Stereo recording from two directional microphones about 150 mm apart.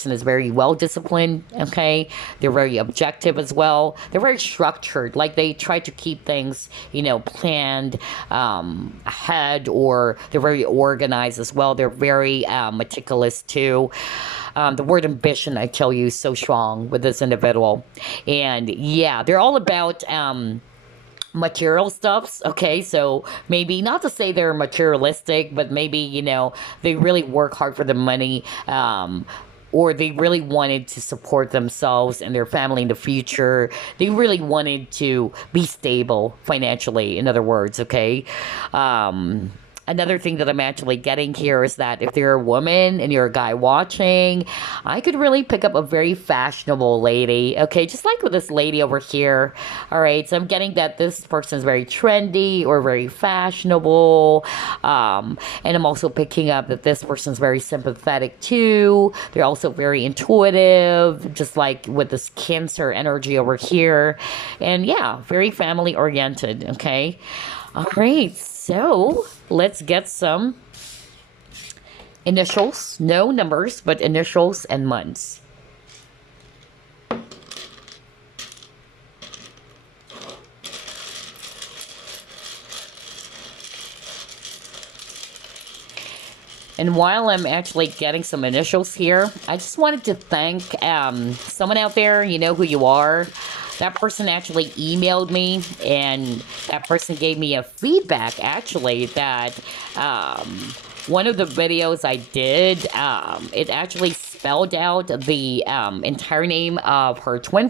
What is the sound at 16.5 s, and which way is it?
Speech, 25° right (ahead or behind).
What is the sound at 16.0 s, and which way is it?
Speech, 45° right (ahead or behind).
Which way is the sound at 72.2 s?
25° right (ahead or behind).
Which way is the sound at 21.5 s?
35° right (ahead or behind).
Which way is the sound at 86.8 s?
25° right (ahead or behind).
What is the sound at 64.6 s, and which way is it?
Speech, 30° right (ahead or behind).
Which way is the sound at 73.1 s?
45° right (ahead or behind).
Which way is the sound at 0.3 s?
20° right (ahead or behind).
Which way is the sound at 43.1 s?
30° right (ahead or behind).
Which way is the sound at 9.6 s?
40° right (ahead or behind).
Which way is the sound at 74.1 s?
15° right (ahead or behind).